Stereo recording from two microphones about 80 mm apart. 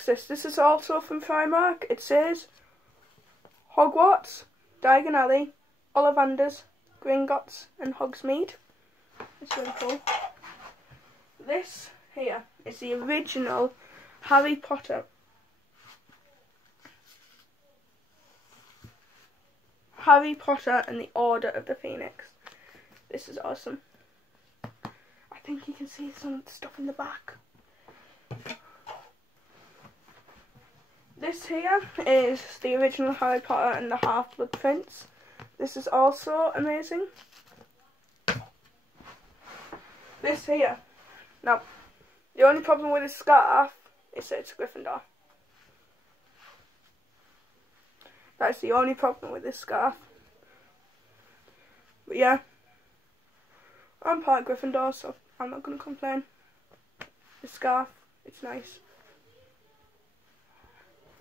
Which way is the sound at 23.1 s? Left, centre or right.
Centre.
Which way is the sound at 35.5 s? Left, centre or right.
Right.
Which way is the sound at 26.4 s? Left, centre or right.
Right.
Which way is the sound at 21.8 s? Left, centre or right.
Right.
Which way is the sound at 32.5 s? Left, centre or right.
Right.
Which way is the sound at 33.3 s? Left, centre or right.
Centre.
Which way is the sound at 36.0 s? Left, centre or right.
Right.